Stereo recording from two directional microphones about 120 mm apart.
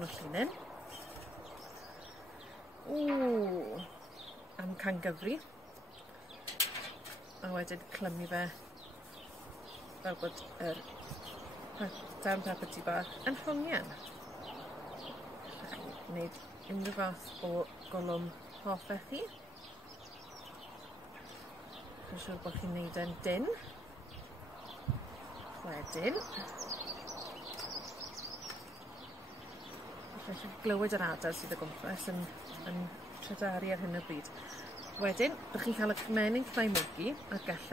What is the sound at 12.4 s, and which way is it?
Speech, centre (ahead or behind).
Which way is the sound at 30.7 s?
25° right (ahead or behind).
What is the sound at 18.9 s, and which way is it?
Speech, 25° right (ahead or behind).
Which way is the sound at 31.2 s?
Centre (ahead or behind).